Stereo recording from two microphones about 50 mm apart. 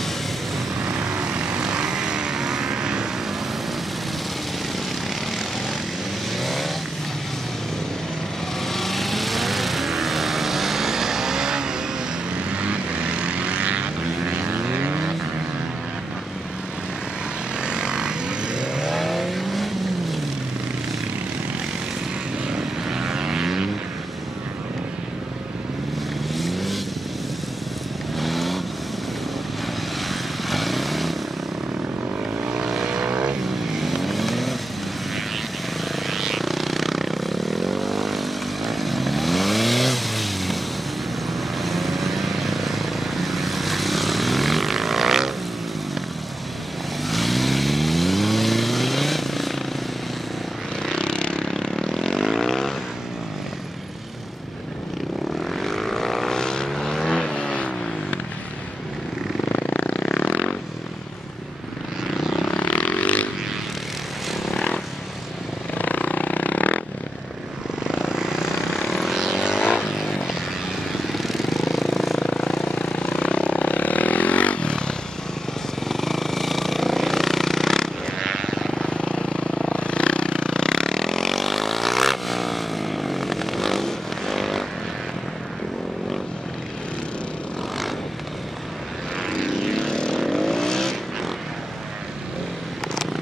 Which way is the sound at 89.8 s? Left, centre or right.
Centre.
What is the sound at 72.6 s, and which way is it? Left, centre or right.
Vehicle, centre.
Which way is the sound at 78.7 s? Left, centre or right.
Left.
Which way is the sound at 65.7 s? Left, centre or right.
Left.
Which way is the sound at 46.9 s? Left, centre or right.
Centre.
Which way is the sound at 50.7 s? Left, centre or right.
Centre.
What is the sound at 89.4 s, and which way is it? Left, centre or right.
Vehicle, centre.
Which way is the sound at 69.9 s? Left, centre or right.
Centre.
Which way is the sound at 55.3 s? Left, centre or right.
Centre.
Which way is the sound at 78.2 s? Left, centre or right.
Centre.